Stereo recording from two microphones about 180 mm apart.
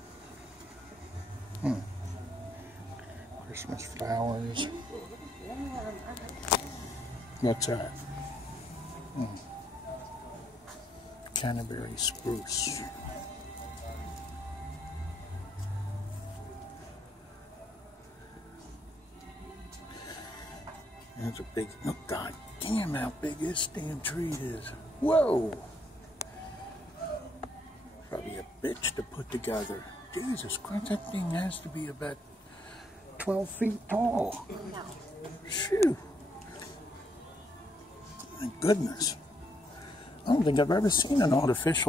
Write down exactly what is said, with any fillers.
Hmm. Christmas flowers. What's that? Hmm. Canterbury spruce. That's a big, oh god damn how big this damn tree is. Whoa! Probably a bitch to put together. Jesus Christ, that thing has to be about twelve feet tall. No. Phew. My goodness. I don't think I've ever seen an artificial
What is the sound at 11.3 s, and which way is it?
Speech, 25° left (ahead or behind).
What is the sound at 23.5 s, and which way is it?
Speech, 25° left (ahead or behind).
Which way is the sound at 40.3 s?
25° left (ahead or behind).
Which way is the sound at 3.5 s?
15° right (ahead or behind).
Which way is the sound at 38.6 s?
20° left (ahead or behind).